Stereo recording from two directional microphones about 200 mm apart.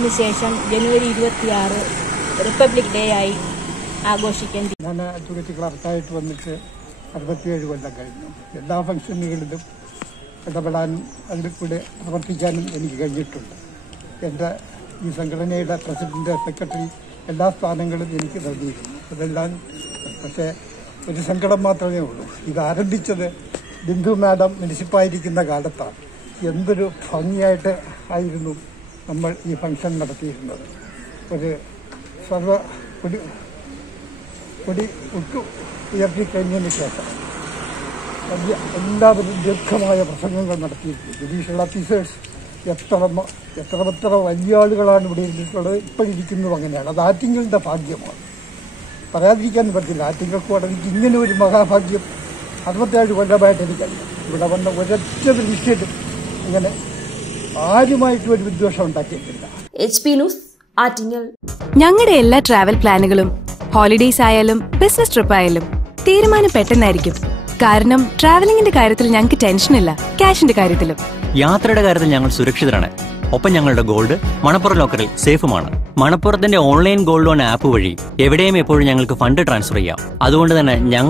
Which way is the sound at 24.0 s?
20° left (ahead or behind).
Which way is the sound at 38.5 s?
20° left (ahead or behind).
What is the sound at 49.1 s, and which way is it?
Speech, 25° left (ahead or behind).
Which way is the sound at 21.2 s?
25° left (ahead or behind).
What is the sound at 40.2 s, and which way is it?
A man's voice, 20° left (ahead or behind).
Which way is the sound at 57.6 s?
20° left (ahead or behind).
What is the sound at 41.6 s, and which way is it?
Speech, 20° left (ahead or behind).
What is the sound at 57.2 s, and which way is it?
Vehicle, 35° left (ahead or behind).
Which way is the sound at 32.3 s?
25° left (ahead or behind).